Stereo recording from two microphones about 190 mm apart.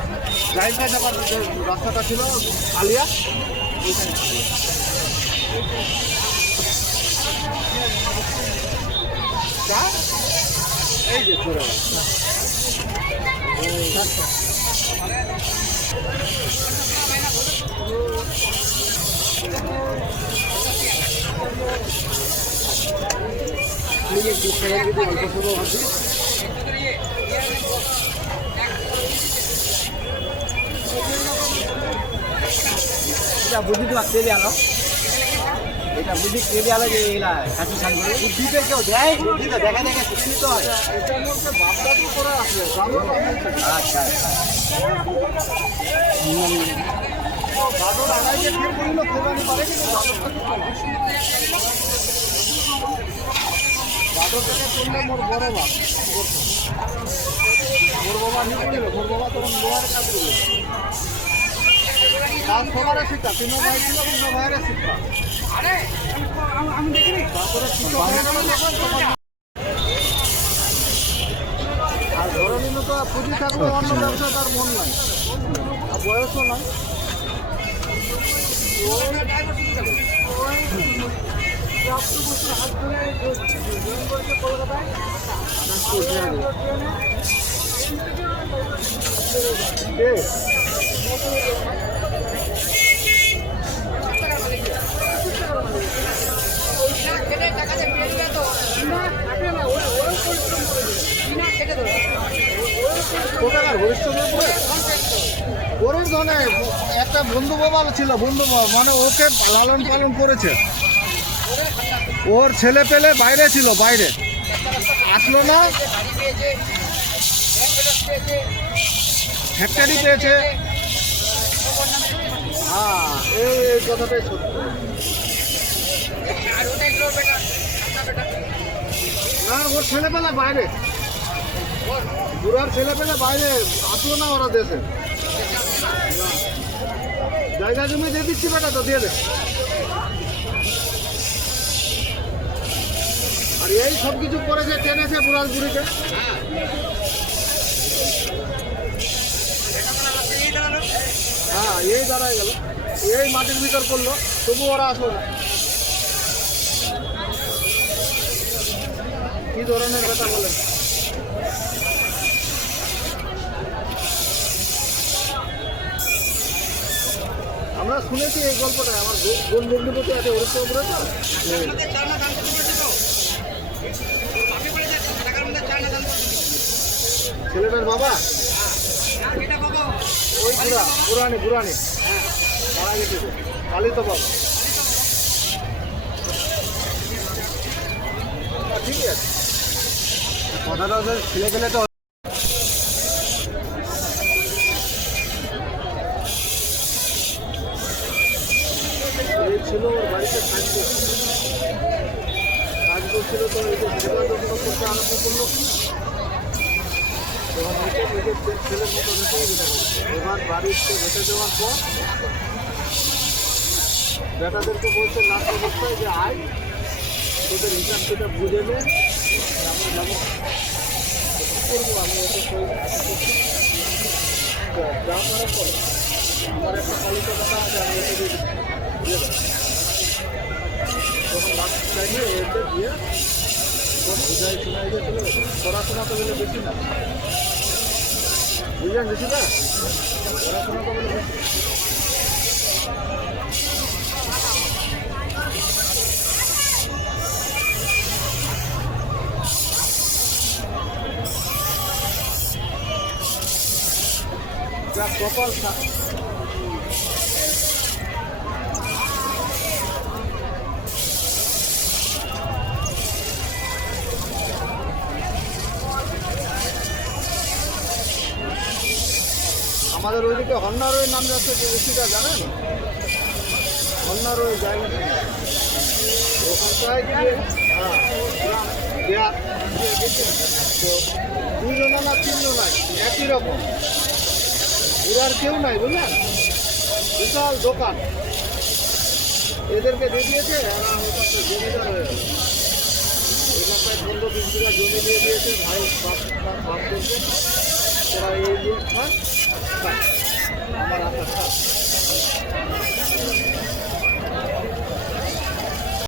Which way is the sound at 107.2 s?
30° left (ahead or behind).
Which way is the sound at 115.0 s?
50° left (ahead or behind).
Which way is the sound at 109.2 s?
50° left (ahead or behind).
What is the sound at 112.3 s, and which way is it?
Speech, 50° left (ahead or behind).